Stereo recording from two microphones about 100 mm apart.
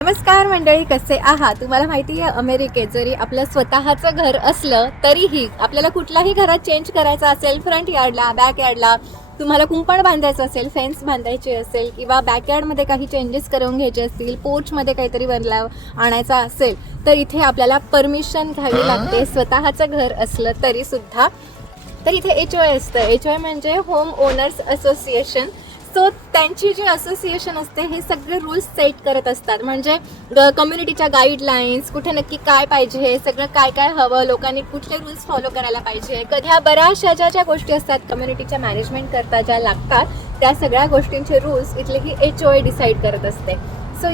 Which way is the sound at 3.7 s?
55° right (ahead or behind).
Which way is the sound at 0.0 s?
30° right (ahead or behind).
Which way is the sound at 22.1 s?
45° right (ahead or behind).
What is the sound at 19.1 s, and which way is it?
A woman's voice, 40° right (ahead or behind).